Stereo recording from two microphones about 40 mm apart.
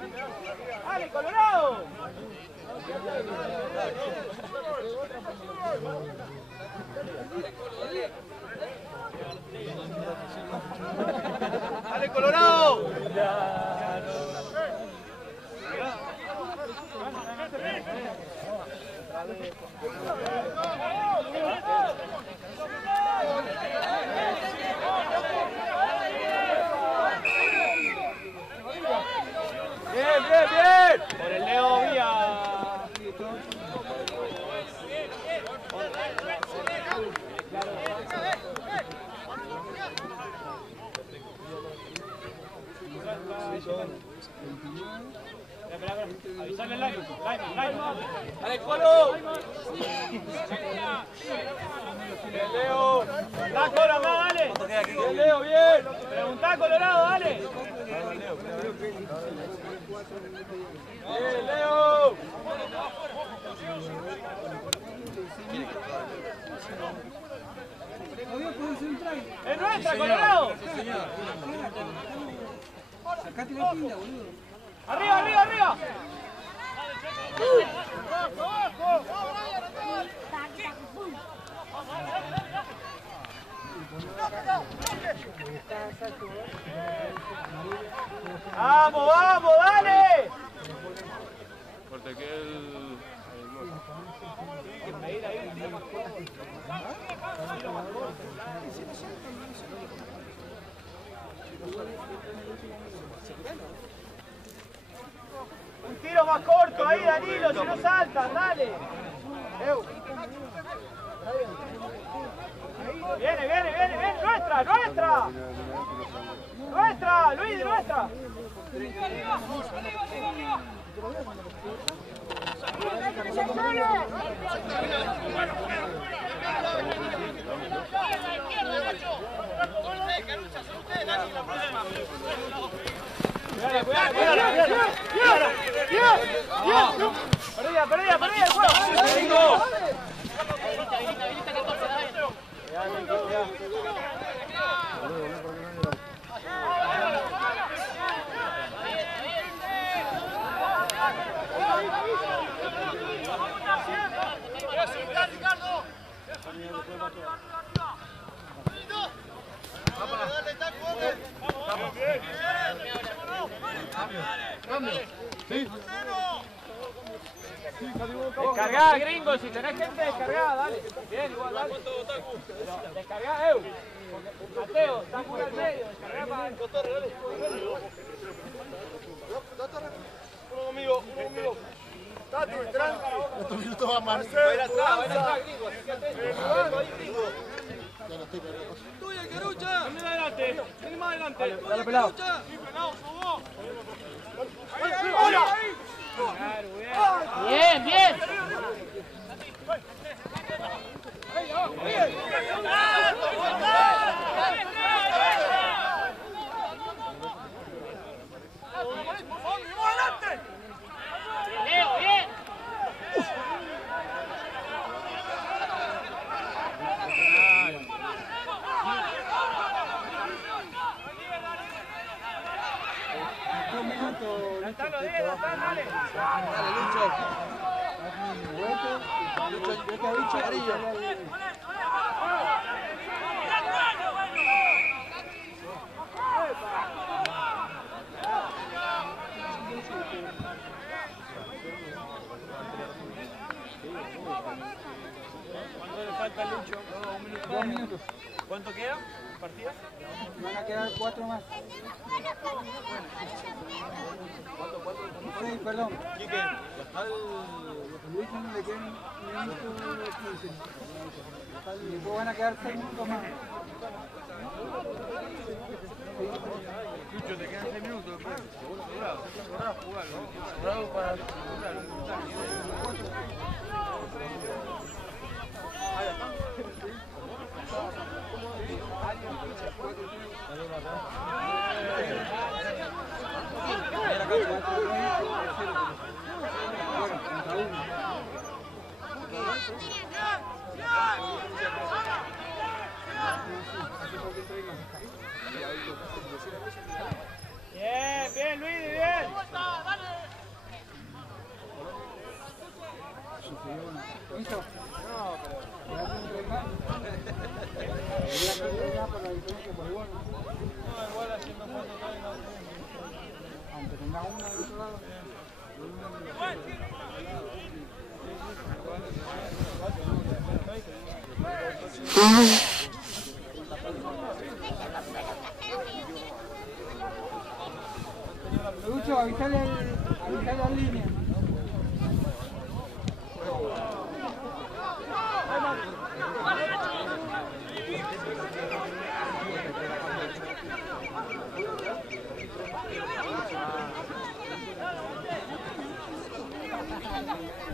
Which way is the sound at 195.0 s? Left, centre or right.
Centre.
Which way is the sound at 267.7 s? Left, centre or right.
Right.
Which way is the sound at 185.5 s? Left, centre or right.
Centre.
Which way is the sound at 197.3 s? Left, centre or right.
Left.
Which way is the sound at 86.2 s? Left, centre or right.
Centre.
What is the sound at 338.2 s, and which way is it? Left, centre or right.
Chatter, centre.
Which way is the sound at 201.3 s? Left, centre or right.
Left.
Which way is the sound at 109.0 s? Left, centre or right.
Left.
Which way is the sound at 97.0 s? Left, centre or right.
Centre.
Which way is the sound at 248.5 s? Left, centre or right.
Right.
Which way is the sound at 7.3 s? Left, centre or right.
Centre.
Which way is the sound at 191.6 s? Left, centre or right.
Centre.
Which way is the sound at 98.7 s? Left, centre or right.
Left.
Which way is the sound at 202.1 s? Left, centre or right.
Centre.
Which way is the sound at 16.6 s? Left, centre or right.
Right.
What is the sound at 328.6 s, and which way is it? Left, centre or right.
Speech, centre.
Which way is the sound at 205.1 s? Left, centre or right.
Centre.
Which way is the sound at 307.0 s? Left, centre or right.
Left.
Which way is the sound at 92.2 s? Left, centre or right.
Centre.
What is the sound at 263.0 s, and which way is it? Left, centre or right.
Speech, right.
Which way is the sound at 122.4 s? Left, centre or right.
Centre.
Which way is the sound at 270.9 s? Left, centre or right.
Centre.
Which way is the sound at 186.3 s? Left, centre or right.
Left.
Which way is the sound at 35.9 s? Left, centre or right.
Centre.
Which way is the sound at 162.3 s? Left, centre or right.
Centre.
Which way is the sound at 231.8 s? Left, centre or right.
Centre.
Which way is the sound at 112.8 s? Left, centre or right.
Right.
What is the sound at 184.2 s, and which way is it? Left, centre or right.
Speech, centre.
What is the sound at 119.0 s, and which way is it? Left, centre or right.
Speech, centre.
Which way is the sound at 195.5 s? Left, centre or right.
Left.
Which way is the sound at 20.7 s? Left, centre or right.
Centre.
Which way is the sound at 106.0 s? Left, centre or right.
Centre.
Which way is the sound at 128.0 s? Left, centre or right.
Centre.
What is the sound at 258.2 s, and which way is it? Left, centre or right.
Speech, centre.